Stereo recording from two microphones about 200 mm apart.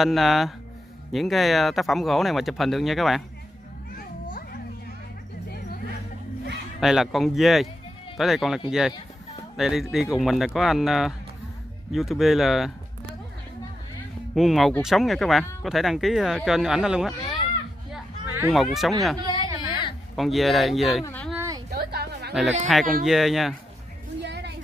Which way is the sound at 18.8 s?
Centre (ahead or behind).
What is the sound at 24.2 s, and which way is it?
Music, 55° right (ahead or behind).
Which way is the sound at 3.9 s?
45° left (ahead or behind).